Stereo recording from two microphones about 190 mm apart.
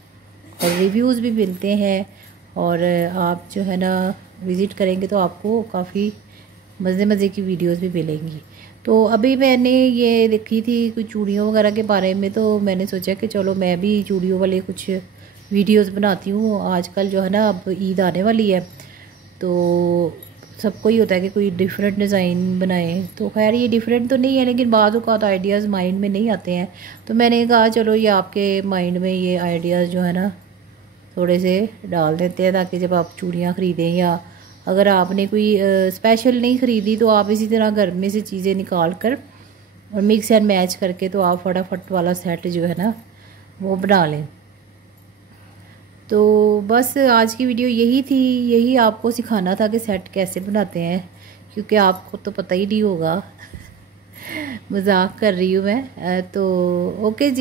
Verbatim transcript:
और रिव्यूज़ भी मिलते हैं, और आप जो है ना विज़िट करेंगे तो आपको काफ़ी मज़े मज़े की वीडियोस भी मिलेंगी। तो अभी मैंने ये देखी थी कुछ चूड़ियों वगैरह के बारे में, तो मैंने सोचा कि चलो मैं भी चूड़ियों वाले कुछ वीडियोस बनाती हूँ। आजकल जो है ना अब ईद आने वाली है, तो सबको ही होता है कि कोई डिफरेंट डिज़ाइन बनाएं। तो खैर ये डिफरेंट तो नहीं है, लेकिन बाज़ औक़ात आइडियाज़ माइंड में नहीं आते हैं, तो मैंने कहा चलो ये आपके माइंड में ये आइडियाज़ जो है ना थोड़े से डाल देते हैं, ताकि जब आप चूड़ियाँ ख़रीदें या अगर आपने कोई स्पेशल नहीं ख़रीदी तो आप इसी तरह घर में से चीज़ें निकाल कर और मिक्स एंड मैच करके तो आप फटाफट वाला सेट जो है ना वो बना लें। तो बस आज की वीडियो यही थी, यही आपको सिखाना था कि सेट कैसे बनाते हैं, क्योंकि आपको तो पता ही नहीं होगा। मजाक कर रही हूँ मैं। तो ओके जी।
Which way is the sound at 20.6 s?
50° right (ahead or behind).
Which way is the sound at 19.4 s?
50° right (ahead or behind).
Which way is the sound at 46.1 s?
45° right (ahead or behind).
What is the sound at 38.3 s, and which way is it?
Speech, 50° right (ahead or behind).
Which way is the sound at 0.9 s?
45° right (ahead or behind).